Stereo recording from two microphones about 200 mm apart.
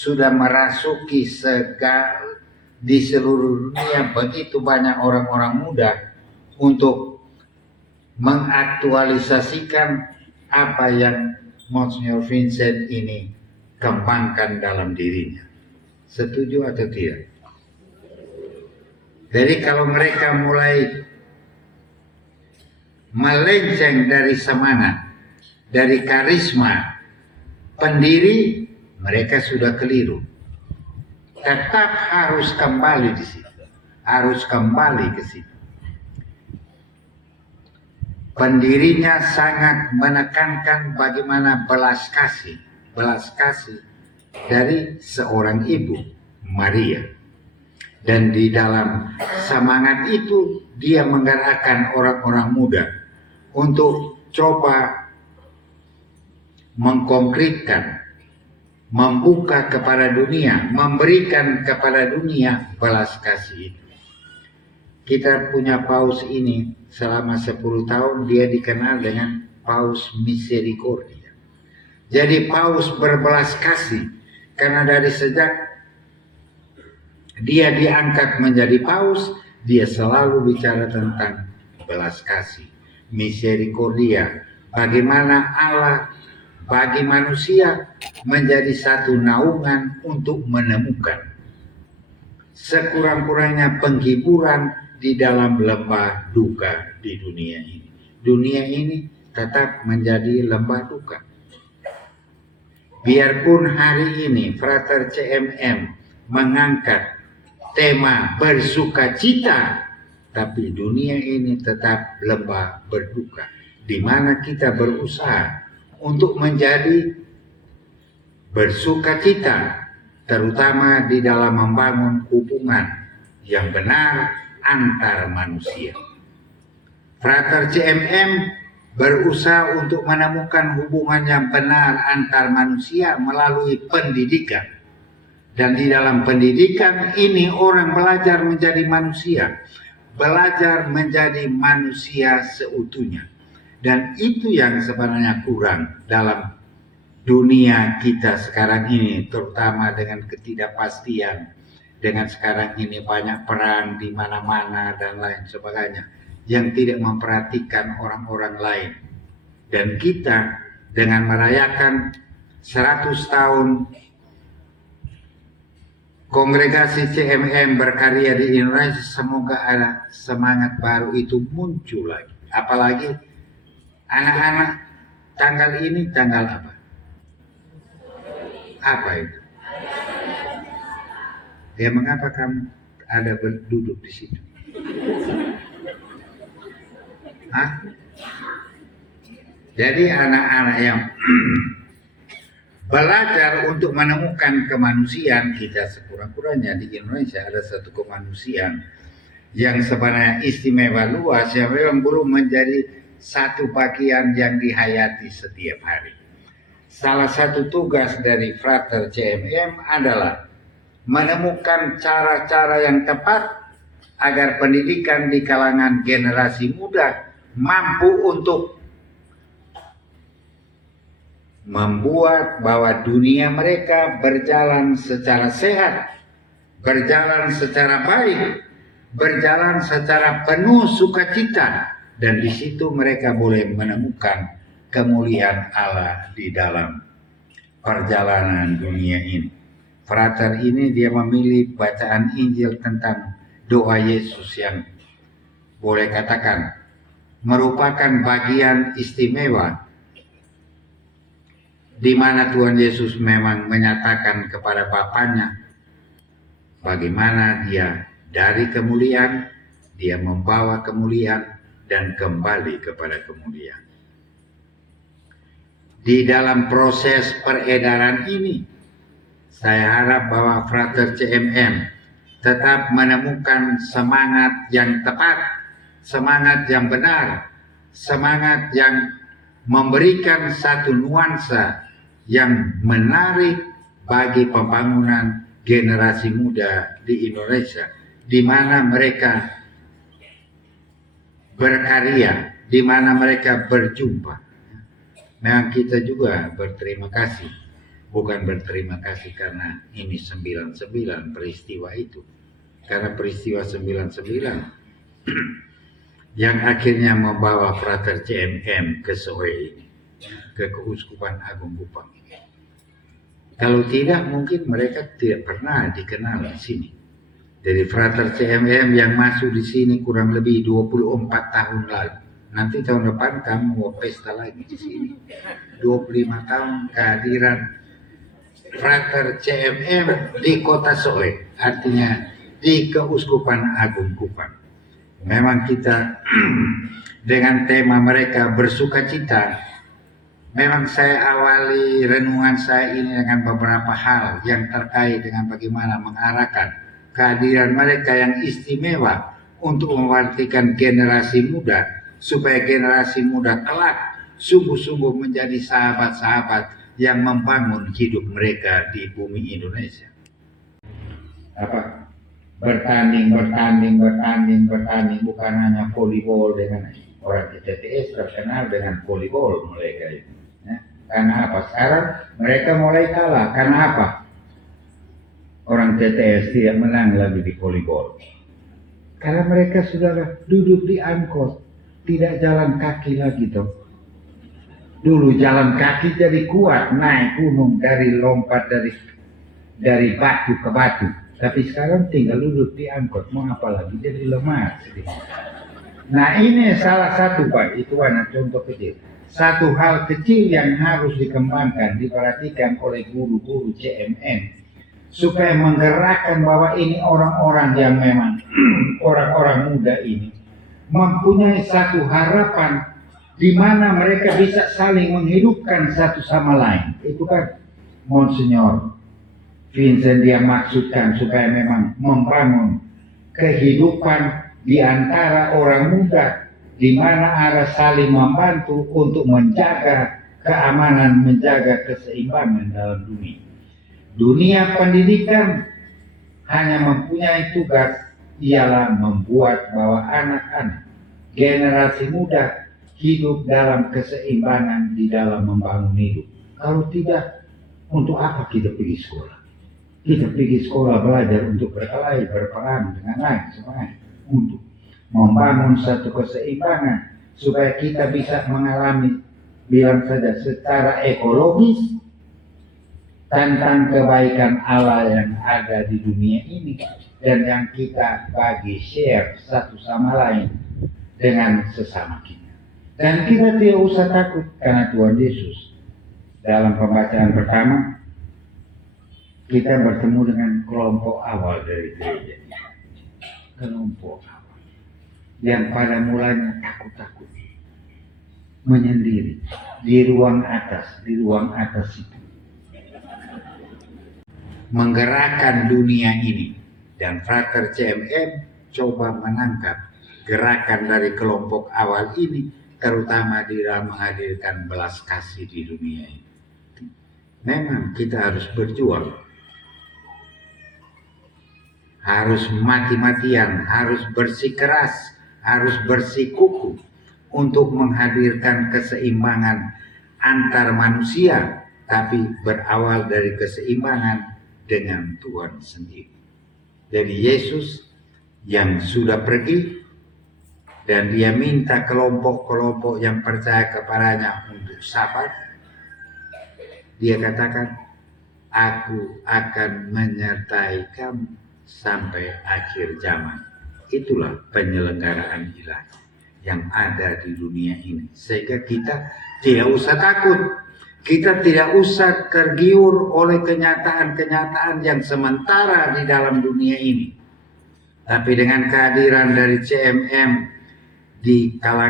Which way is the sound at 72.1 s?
45° left (ahead or behind).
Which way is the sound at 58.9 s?
45° left (ahead or behind).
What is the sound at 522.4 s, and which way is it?
A man's voice, 45° left (ahead or behind).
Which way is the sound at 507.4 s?
40° left (ahead or behind).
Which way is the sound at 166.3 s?
45° left (ahead or behind).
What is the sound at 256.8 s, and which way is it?
A man's voice, 45° left (ahead or behind).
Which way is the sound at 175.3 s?
45° left (ahead or behind).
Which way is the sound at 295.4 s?
45° left (ahead or behind).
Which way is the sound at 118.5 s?
45° left (ahead or behind).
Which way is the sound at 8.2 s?
25° left (ahead or behind).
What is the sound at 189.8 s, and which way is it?
A man's voice, 55° left (ahead or behind).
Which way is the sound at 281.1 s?
45° left (ahead or behind).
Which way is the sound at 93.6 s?
45° left (ahead or behind).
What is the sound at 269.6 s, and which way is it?
A man's voice, 45° left (ahead or behind).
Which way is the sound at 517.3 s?
45° left (ahead or behind).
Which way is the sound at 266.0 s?
45° left (ahead or behind).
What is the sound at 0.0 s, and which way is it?
A man's voice, 15° left (ahead or behind).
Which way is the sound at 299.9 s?
45° left (ahead or behind).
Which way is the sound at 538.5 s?
45° left (ahead or behind).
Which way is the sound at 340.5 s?
45° left (ahead or behind).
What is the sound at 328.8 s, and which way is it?
A man's voice, 45° left (ahead or behind).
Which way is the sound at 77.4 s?
45° left (ahead or behind).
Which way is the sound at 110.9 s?
45° left (ahead or behind).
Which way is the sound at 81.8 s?
45° left (ahead or behind).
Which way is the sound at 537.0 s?
45° left (ahead or behind).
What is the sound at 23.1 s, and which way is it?
A man's voice, 55° left (ahead or behind).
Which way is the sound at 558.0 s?
45° left (ahead or behind).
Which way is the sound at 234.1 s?
45° left (ahead or behind).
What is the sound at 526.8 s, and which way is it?
A man's voice, 35° left (ahead or behind).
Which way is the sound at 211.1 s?
20° left (ahead or behind).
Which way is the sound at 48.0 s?
45° left (ahead or behind).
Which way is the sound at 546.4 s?
45° left (ahead or behind).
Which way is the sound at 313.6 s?
45° left (ahead or behind).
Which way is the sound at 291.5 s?
45° left (ahead or behind).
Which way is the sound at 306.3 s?
45° left (ahead or behind).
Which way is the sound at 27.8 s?
55° left (ahead or behind).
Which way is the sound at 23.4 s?
55° left (ahead or behind).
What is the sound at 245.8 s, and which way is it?
A man's voice, 45° left (ahead or behind).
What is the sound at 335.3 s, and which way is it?
A man's voice, 45° left (ahead or behind).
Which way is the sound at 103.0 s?
45° left (ahead or behind).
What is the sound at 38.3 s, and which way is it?
A man's voice, 45° left (ahead or behind).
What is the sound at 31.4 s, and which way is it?
A man's voice, 45° left (ahead or behind).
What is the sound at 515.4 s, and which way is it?
A man's voice, 45° left (ahead or behind).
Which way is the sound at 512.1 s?
45° left (ahead or behind).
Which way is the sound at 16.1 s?
45° left (ahead or behind).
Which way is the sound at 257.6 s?
45° left (ahead or behind).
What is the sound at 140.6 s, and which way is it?
A man's voice, 45° left (ahead or behind).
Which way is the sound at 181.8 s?
45° left (ahead or behind).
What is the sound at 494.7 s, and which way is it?
A man's voice, 40° left (ahead or behind).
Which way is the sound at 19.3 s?
55° left (ahead or behind).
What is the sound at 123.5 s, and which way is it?
A man's voice, 45° left (ahead or behind).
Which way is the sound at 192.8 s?
55° left (ahead or behind).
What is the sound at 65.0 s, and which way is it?
A man's voice, 45° left (ahead or behind).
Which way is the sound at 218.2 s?
10° left (ahead or behind).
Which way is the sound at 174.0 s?
40° left (ahead or behind).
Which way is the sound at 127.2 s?
45° left (ahead or behind).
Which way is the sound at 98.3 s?
45° left (ahead or behind).